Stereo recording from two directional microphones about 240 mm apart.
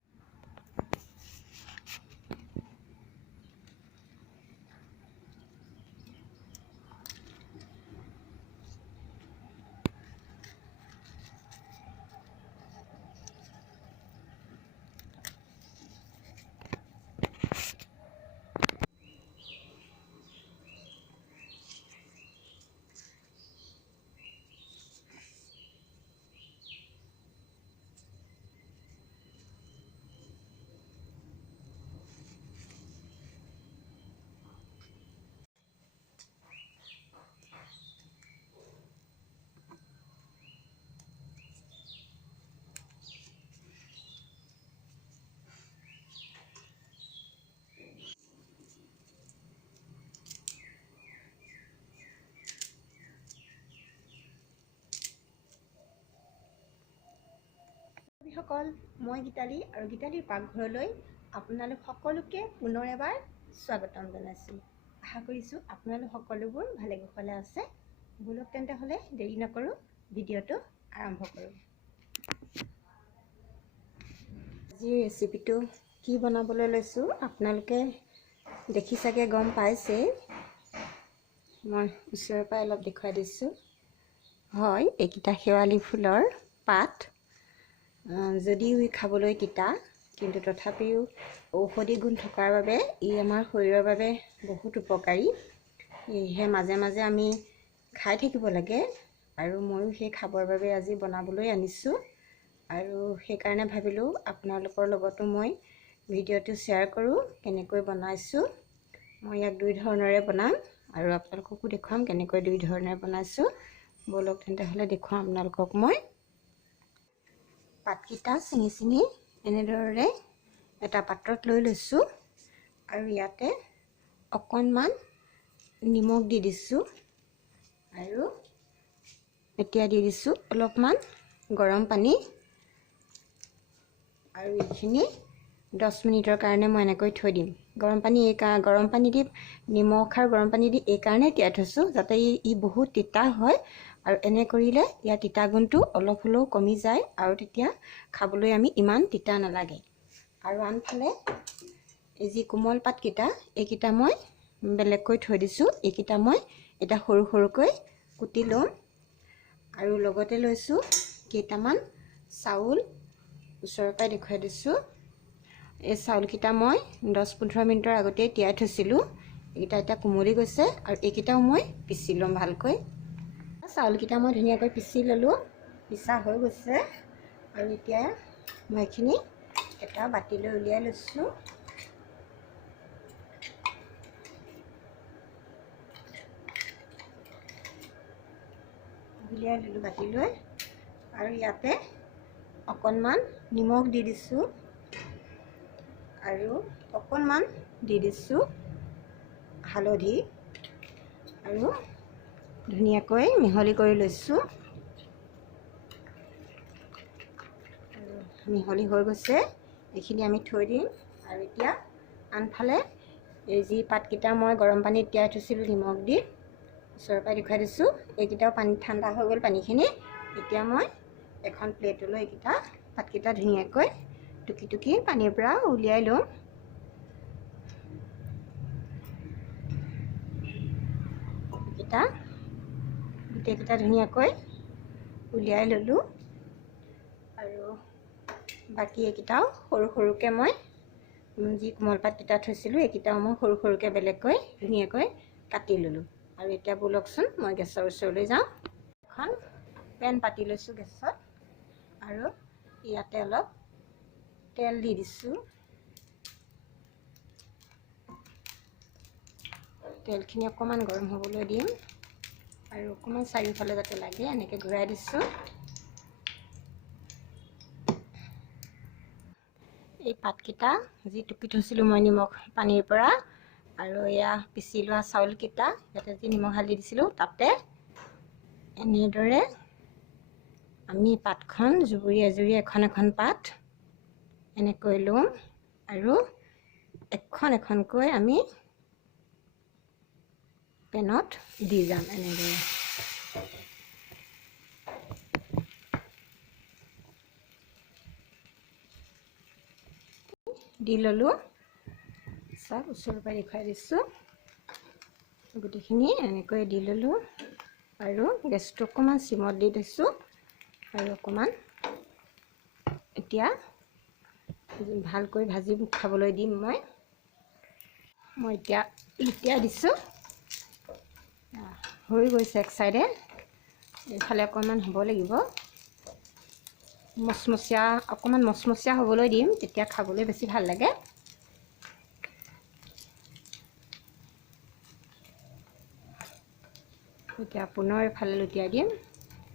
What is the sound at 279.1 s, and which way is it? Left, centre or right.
Speech, left.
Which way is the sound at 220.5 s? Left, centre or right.
Left.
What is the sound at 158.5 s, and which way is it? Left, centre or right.
A woman's voice, left.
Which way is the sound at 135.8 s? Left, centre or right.
Left.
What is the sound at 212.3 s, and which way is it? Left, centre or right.
Speech, left.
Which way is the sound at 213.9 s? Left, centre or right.
Left.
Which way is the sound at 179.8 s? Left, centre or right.
Left.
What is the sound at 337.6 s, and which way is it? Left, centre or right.
Speech, left.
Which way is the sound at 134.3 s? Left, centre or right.
Left.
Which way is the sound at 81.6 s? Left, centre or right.
Left.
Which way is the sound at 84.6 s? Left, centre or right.
Left.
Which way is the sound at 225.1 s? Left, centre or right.
Left.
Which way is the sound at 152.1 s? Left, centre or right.
Left.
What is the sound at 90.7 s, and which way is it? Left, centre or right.
Speech, left.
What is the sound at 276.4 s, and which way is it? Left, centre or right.
A woman's voice, left.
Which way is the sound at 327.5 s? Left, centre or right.
Left.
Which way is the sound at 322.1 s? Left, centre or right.
Left.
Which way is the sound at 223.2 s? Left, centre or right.
Left.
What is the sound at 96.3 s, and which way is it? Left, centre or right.
Speech, left.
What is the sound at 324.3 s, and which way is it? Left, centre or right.
Speech, left.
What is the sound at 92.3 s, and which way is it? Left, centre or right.
Speech, left.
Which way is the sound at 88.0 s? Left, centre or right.
Left.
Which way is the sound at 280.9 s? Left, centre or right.
Left.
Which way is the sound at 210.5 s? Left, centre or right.
Left.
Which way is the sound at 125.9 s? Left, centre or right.
Left.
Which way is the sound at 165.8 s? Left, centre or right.
Left.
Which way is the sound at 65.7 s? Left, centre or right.
Centre.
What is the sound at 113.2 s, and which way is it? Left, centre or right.
A woman's voice, left.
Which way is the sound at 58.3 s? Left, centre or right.
Centre.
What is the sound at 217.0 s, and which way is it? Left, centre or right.
A woman's voice, left.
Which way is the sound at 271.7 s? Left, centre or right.
Left.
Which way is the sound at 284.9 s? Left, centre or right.
Left.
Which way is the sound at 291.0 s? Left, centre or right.
Left.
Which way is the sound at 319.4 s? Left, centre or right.
Left.